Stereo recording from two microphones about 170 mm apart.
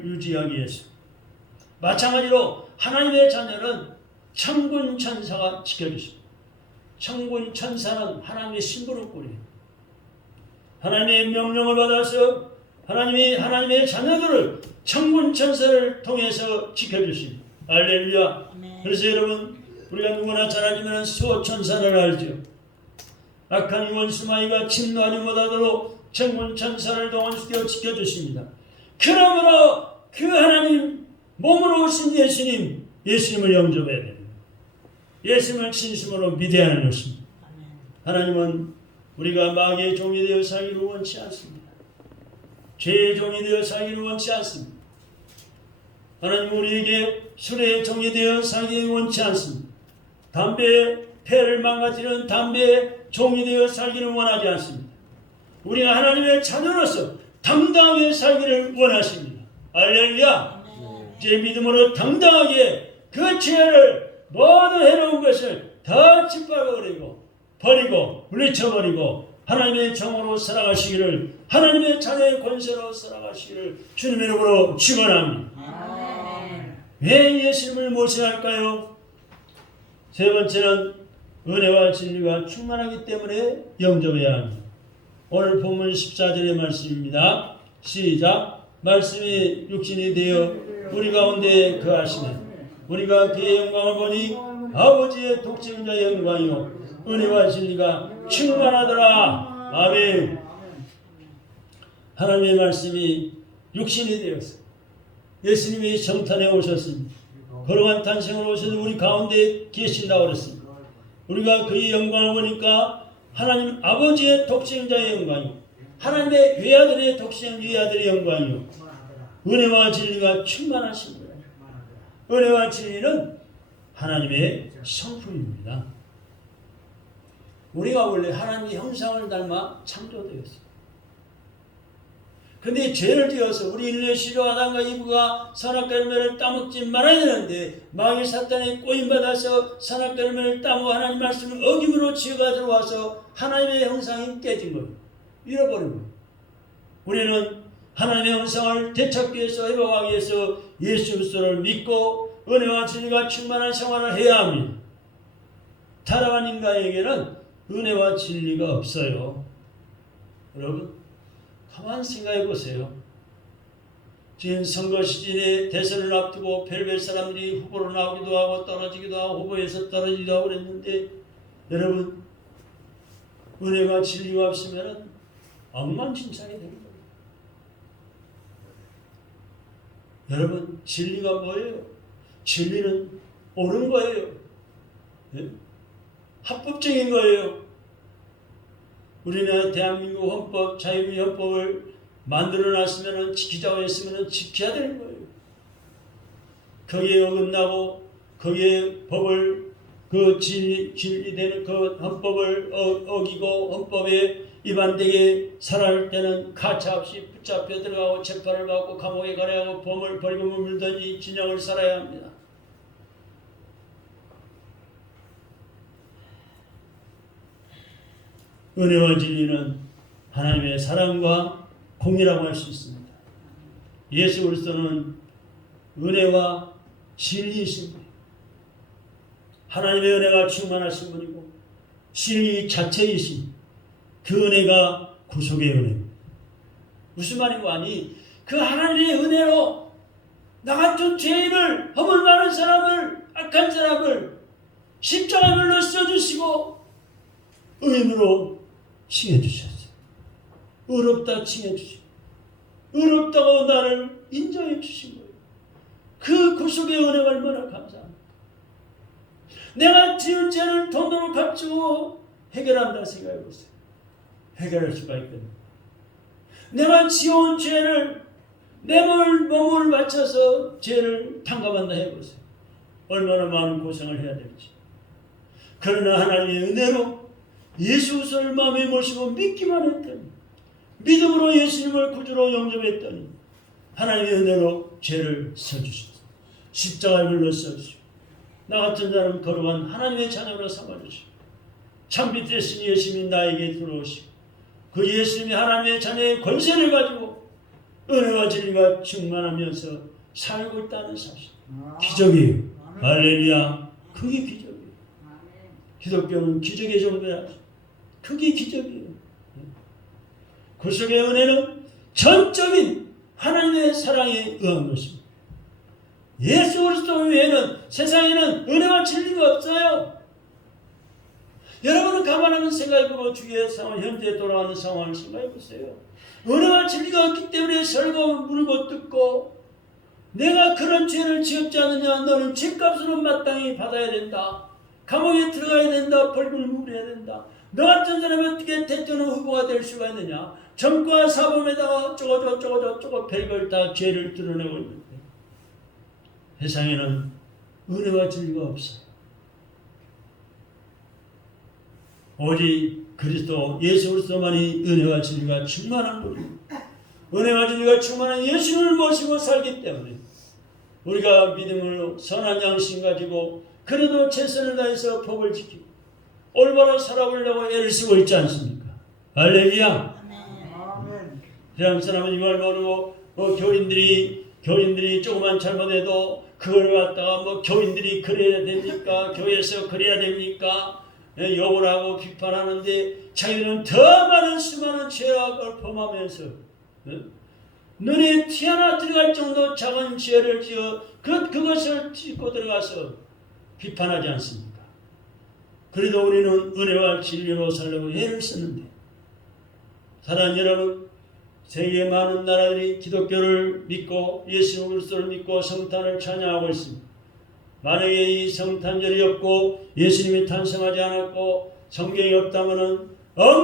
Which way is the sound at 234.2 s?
60° left (ahead or behind).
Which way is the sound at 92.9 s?
65° left (ahead or behind).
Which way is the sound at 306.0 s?
60° left (ahead or behind).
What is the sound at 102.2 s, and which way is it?
A man's voice, 60° left (ahead or behind).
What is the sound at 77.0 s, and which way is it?
A man's voice, 60° left (ahead or behind).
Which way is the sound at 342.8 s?
60° left (ahead or behind).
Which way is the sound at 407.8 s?
60° left (ahead or behind).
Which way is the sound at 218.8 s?
60° left (ahead or behind).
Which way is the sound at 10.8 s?
60° left (ahead or behind).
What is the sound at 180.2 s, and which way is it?
Speech, 60° left (ahead or behind).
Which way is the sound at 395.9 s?
60° left (ahead or behind).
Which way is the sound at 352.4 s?
60° left (ahead or behind).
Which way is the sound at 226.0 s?
60° left (ahead or behind).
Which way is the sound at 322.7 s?
60° left (ahead or behind).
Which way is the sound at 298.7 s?
60° left (ahead or behind).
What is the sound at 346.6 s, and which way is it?
A man's voice, 60° left (ahead or behind).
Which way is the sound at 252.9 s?
60° left (ahead or behind).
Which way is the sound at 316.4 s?
60° left (ahead or behind).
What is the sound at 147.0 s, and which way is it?
A man's voice, 60° left (ahead or behind).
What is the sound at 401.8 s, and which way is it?
Mantra, 60° left (ahead or behind).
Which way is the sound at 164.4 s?
60° left (ahead or behind).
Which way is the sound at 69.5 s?
60° left (ahead or behind).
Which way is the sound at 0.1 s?
60° left (ahead or behind).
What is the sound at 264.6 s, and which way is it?
Singing, 60° left (ahead or behind).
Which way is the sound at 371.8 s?
60° left (ahead or behind).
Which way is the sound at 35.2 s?
60° left (ahead or behind).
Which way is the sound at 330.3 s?
60° left (ahead or behind).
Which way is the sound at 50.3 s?
60° left (ahead or behind).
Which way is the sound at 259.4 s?
60° left (ahead or behind).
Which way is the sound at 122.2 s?
60° left (ahead or behind).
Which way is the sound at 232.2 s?
55° left (ahead or behind).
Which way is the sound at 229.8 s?
60° left (ahead or behind).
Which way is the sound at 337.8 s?
55° left (ahead or behind).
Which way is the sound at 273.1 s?
60° left (ahead or behind).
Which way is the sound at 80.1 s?
60° left (ahead or behind).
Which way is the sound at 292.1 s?
60° left (ahead or behind).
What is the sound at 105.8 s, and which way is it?
A man's voice, 60° left (ahead or behind).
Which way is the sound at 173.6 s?
60° left (ahead or behind).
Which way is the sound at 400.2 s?
60° left (ahead or behind).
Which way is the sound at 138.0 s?
60° left (ahead or behind).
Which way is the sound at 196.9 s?
65° left (ahead or behind).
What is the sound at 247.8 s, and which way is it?
Speech, 60° left (ahead or behind).